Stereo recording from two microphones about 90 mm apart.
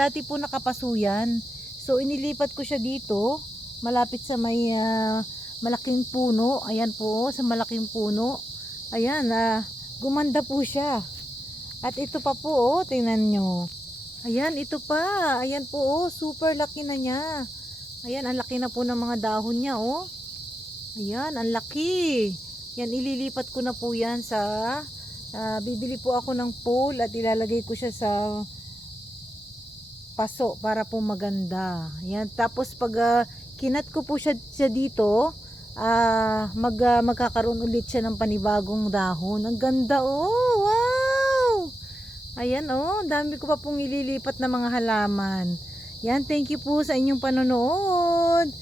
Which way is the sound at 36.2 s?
25° left (ahead or behind).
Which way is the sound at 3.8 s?
35° left (ahead or behind).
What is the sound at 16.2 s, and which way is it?
Speech, 45° left (ahead or behind).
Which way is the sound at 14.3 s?
10° left (ahead or behind).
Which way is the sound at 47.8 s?
40° left (ahead or behind).